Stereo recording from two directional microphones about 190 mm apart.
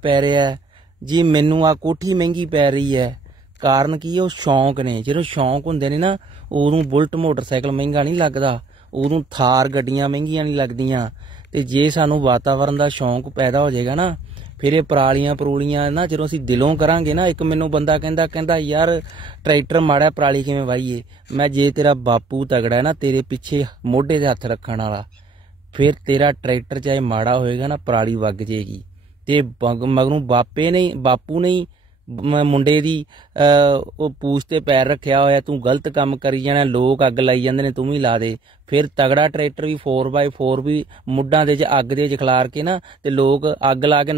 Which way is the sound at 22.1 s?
25° right (ahead or behind).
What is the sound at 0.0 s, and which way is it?
Speech, 25° right (ahead or behind).